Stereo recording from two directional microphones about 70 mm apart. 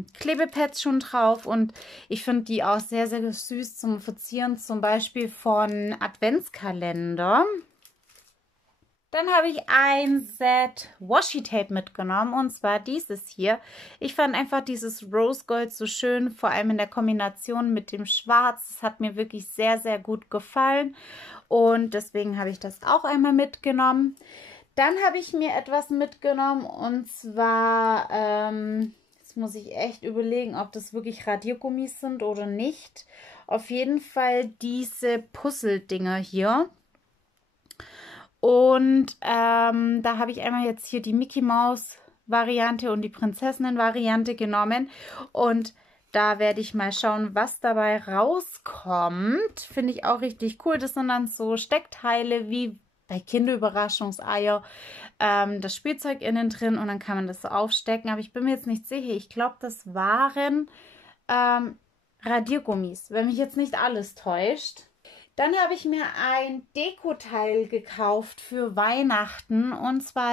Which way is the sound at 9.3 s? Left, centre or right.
Left.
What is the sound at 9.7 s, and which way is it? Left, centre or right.
Speech, centre.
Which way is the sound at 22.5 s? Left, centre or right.
Left.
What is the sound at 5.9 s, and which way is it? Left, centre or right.
Speech, centre.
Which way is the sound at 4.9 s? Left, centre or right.
Left.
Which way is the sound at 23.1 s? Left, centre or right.
Left.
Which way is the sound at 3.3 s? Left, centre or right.
Left.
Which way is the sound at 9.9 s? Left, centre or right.
Centre.